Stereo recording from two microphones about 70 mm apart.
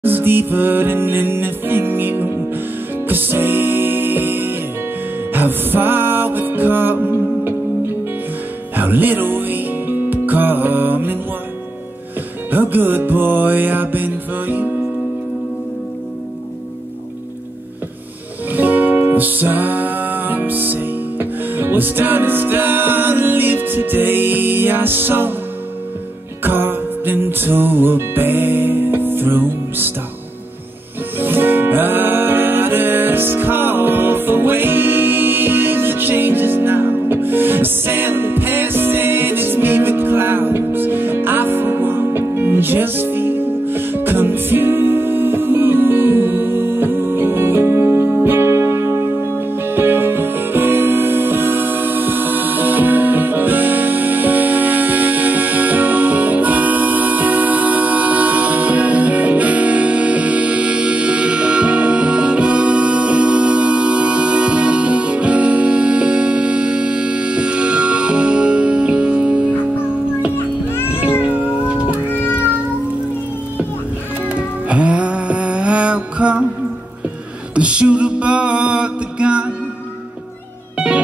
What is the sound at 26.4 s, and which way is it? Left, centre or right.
Music, right.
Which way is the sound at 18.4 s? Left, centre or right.
Right.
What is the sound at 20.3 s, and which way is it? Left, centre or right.
Music, right.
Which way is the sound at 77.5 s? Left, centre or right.
Centre.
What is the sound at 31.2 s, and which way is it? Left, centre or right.
Music, right.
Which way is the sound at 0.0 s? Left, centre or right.
Right.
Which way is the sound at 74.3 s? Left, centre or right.
Centre.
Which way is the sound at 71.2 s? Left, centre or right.
Centre.